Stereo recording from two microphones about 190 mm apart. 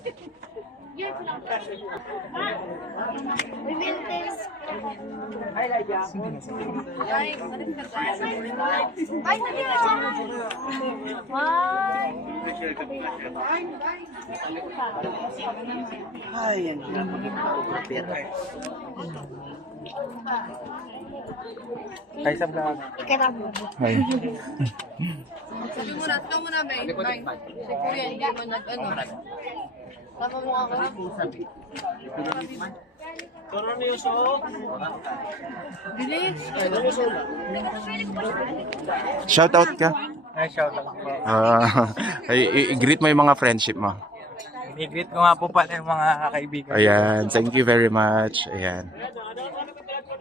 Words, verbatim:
Ay, ang hirap mag-photographer. Ay, sa vlog. Ay. Sabi mo na, ito mo na, Bay. Si Kuya, hindi mo nag-ano. Tama mo ako. Toro niyo so. Bilis. Shout out ka. Ay, shout out po. Ah, ay i-greet mo yung mga friendship mo. I-greet ko nga po pala yung mga kaibigan. Ayan, thank you very much. Ayan.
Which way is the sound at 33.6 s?
55° left (ahead or behind).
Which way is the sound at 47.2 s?
25° right (ahead or behind).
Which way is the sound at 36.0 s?
65° left (ahead or behind).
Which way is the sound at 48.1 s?
10° right (ahead or behind).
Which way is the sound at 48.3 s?
25° right (ahead or behind).